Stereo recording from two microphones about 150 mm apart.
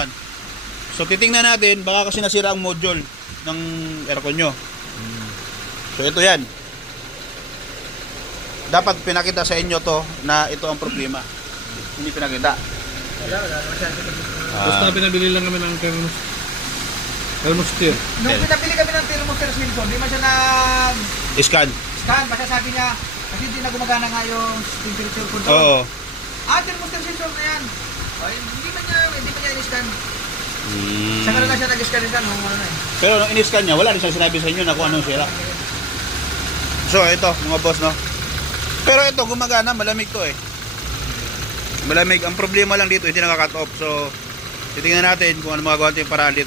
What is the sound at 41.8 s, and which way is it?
Speech, 20° left (ahead or behind).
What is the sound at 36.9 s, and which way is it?
Speech, 25° left (ahead or behind).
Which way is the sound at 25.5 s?
60° left (ahead or behind).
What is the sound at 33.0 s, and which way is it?
Speech, 45° left (ahead or behind).